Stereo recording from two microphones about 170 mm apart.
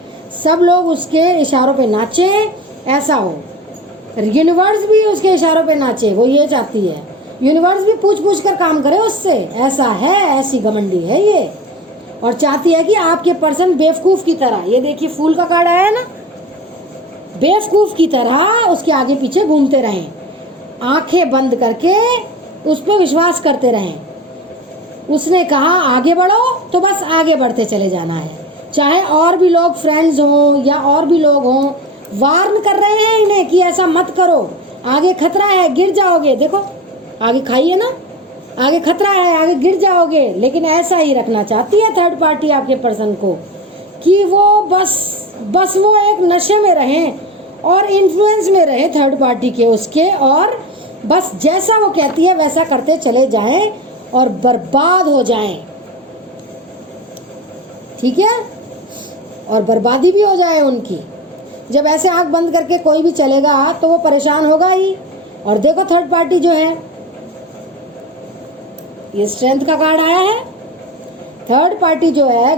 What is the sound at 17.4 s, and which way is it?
A woman's voice, 30° right (ahead or behind).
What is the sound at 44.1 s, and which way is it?
A woman's voice, 30° right (ahead or behind).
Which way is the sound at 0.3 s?
30° right (ahead or behind).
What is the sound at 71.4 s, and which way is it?
A woman's voice, 30° right (ahead or behind).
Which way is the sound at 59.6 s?
50° right (ahead or behind).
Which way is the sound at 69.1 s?
30° right (ahead or behind).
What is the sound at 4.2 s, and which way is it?
A woman's voice, 30° right (ahead or behind).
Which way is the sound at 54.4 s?
30° right (ahead or behind).